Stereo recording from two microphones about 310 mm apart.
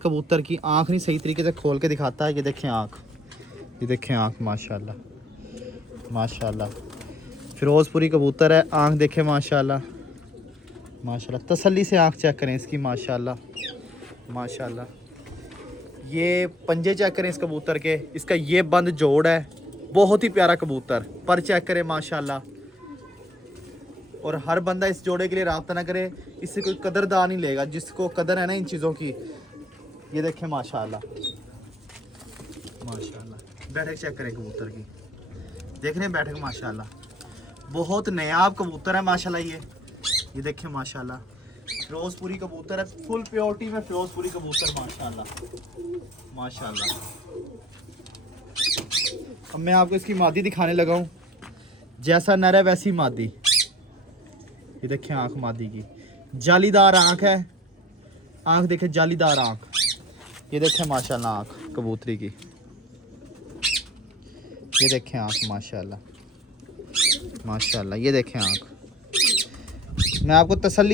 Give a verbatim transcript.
कबूतर की आँख नहीं सही तरीके से खोल के दिखाता है। ये देखें आँख, ये देखें आँख, माशाल्लाह माशाल्लाह। फिरोज़पुरी कबूतर है, आँख देखें माशाल्लाह माशाल्लाह। तसल्ली से आँख चेक करें इसकी माशाल्लाह माशाल्लाह। ये पंजे चेक करें इस कबूतर के, इसका ये बंद जोड़ है, बहुत ही प्यारा कबूतर। पर चेक करें माशाल्लाह। और हर बंदा इस जोड़े के लिए रब्ता ना करे, इससे कोई कदरदार नहीं लेगा। जिसको कदर है ना इन चीज़ों की, ये देखें माशाल्लाह माशाल्लाह। बैठक चेक करें कबूतर की, देख रहे हैं बैठक माशाल्लाह, बहुत नायाब कबूतर है माशाल्लाह। ये ये देखें माशाल्लाह, फिरोज़पुरी कबूतर है, फुल प्योरिटी में फिरोज़पुरी कबूतर माशाल्लाह माशाल्लाह। अब मैं आपको इसकी मादी दिखाने लगा हूँ। जैसा नर है वैसी मादी। ये देखें आँख मादी की, जालीदार आँख है, आँख देखें जालीदार आँख। ये देखें माशाल्लाह आँख कबूतरी की, ये देखें आँख माशाल्लाह माशाल्लाह। ये देखें आँख। मैं आपको तसल्ली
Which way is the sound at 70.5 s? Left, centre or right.
Centre.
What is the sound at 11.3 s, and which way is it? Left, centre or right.
Speech, centre.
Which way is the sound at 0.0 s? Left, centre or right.
Right.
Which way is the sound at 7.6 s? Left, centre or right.
Centre.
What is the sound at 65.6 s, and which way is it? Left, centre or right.
Speech, right.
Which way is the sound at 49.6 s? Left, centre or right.
Right.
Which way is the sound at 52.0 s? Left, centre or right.
Centre.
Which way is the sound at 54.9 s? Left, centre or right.
Centre.